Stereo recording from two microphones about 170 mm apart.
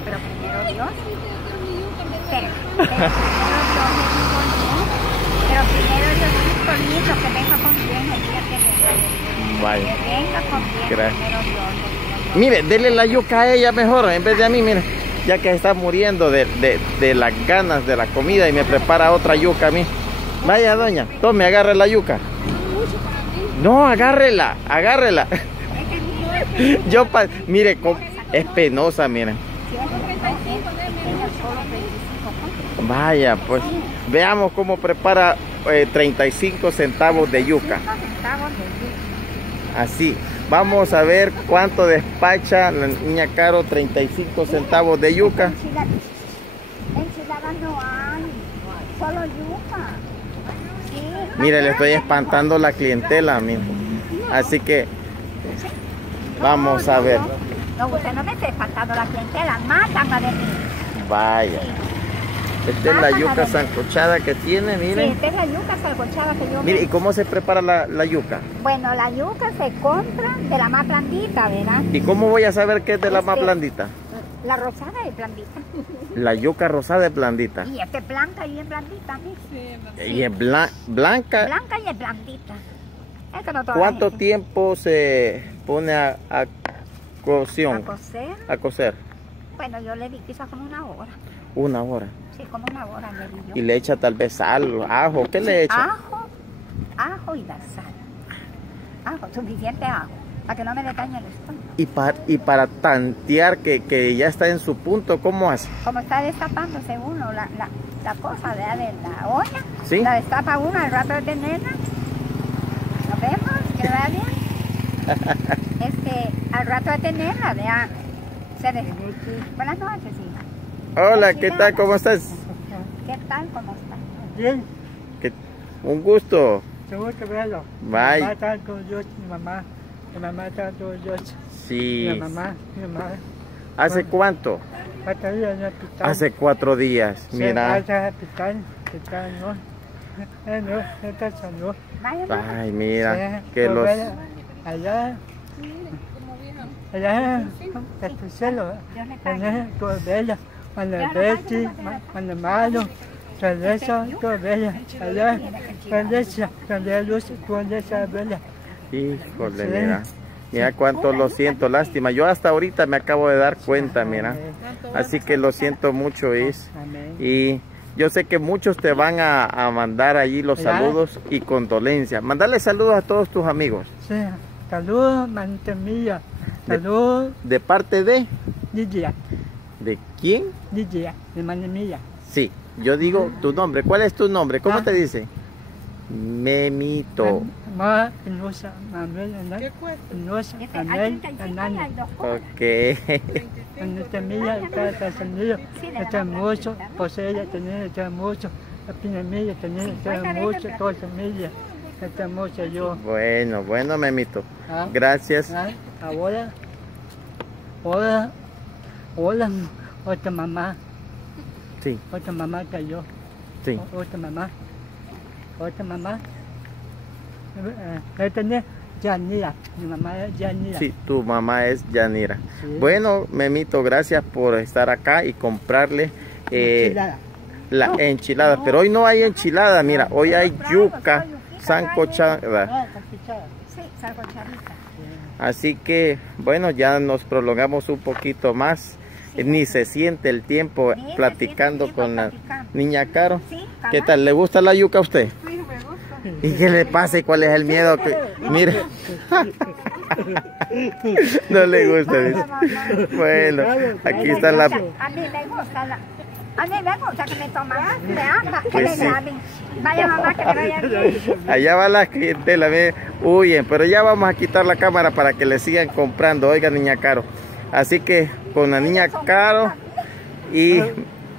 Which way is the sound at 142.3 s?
15° right (ahead or behind).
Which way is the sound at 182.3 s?
20° right (ahead or behind).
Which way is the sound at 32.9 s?
10° left (ahead or behind).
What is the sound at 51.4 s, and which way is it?
Speech, 20° right (ahead or behind).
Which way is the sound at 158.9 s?
15° right (ahead or behind).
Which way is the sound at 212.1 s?
Centre (ahead or behind).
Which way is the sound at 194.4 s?
Centre (ahead or behind).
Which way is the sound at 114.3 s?
50° right (ahead or behind).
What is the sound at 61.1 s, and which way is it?
Speech, 20° right (ahead or behind).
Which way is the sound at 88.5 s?
15° right (ahead or behind).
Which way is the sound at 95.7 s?
Centre (ahead or behind).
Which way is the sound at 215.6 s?
Centre (ahead or behind).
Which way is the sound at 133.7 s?
15° right (ahead or behind).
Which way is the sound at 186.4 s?
20° right (ahead or behind).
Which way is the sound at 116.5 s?
Centre (ahead or behind).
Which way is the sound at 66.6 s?
15° right (ahead or behind).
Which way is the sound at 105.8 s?
Centre (ahead or behind).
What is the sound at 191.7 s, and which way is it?
Speech, 40° right (ahead or behind).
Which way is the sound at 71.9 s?
15° right (ahead or behind).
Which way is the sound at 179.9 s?
25° right (ahead or behind).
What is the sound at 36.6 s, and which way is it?
Speech, 5° right (ahead or behind).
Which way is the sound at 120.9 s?
15° right (ahead or behind).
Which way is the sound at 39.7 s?
15° right (ahead or behind).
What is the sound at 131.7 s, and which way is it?
Speech, 15° right (ahead or behind).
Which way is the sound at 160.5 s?
15° right (ahead or behind).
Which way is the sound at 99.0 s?
10° right (ahead or behind).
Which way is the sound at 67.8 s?
15° right (ahead or behind).